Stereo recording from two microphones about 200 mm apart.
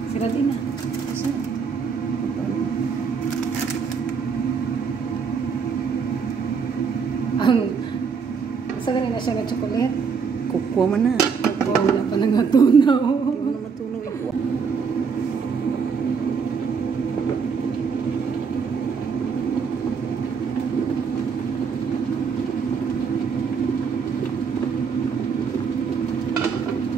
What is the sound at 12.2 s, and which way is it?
A woman's voice, 20° left (ahead or behind).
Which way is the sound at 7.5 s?
25° left (ahead or behind).